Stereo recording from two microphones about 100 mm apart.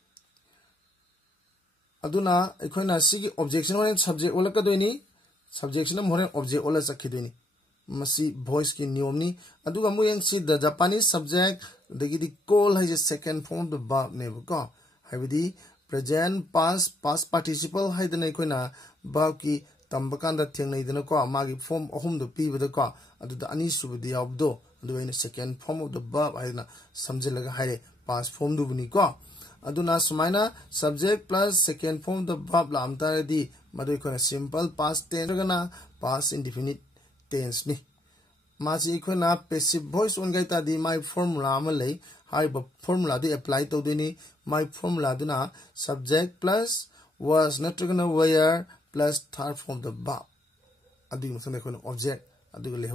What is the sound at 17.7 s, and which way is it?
Speech, 40° left (ahead or behind).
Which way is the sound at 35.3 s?
45° left (ahead or behind).